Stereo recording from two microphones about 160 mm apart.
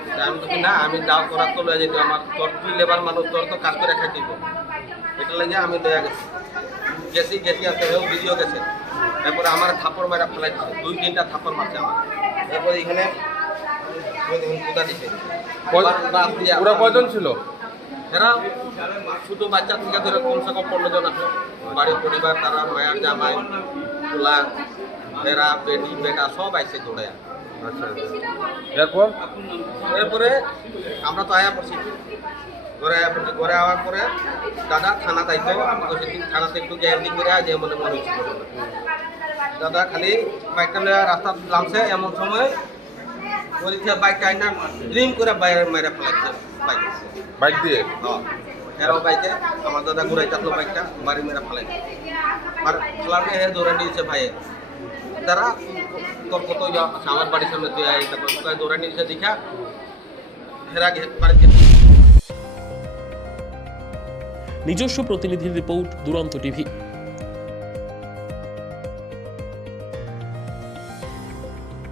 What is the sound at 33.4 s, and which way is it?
A man's voice, 10° right (ahead or behind).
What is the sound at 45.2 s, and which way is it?
A man's voice, 5° right (ahead or behind).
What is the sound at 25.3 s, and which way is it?
A man's voice, 10° right (ahead or behind).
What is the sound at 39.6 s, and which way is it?
A man's voice, 15° right (ahead or behind).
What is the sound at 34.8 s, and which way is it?
A man's voice, 15° right (ahead or behind).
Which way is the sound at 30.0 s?
15° right (ahead or behind).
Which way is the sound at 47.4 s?
15° right (ahead or behind).